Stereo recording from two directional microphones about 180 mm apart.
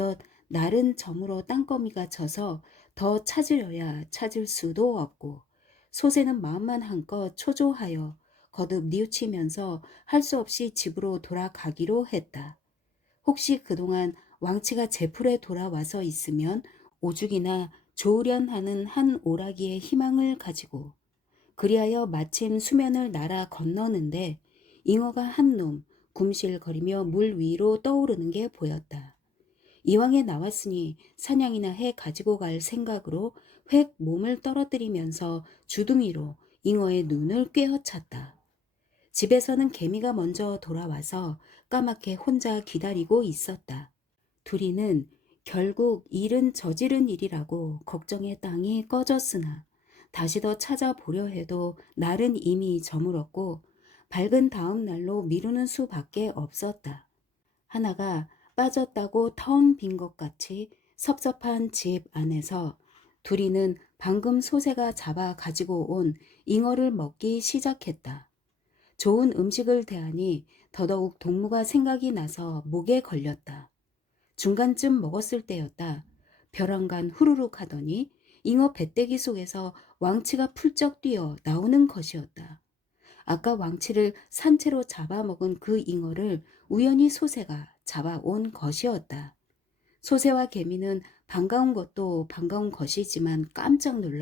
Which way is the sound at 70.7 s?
35° left (ahead or behind).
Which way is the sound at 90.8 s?
35° left (ahead or behind).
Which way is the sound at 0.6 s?
40° left (ahead or behind).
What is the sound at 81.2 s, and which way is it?
Speech, 35° left (ahead or behind).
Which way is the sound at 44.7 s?
40° left (ahead or behind).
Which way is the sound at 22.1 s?
55° left (ahead or behind).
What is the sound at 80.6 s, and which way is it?
Speech, 60° left (ahead or behind).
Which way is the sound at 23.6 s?
30° left (ahead or behind).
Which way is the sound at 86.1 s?
50° left (ahead or behind).